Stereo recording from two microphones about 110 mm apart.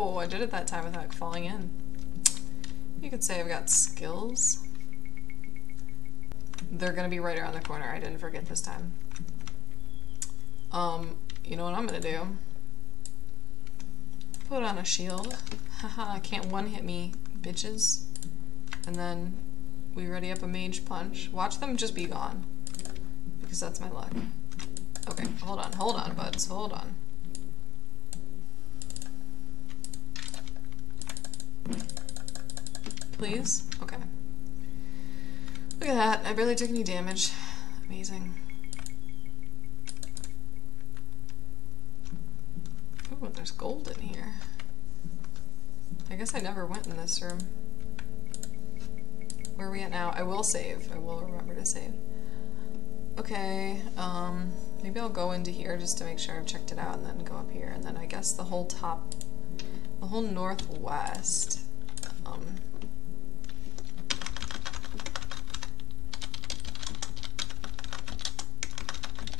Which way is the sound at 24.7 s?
20° right (ahead or behind).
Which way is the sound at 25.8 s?
5° right (ahead or behind).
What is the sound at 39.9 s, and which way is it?
Typing, 20° right (ahead or behind).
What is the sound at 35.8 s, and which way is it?
Speech, 5° right (ahead or behind).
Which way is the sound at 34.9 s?
5° right (ahead or behind).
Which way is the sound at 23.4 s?
5° right (ahead or behind).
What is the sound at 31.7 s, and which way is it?
Music, 20° right (ahead or behind).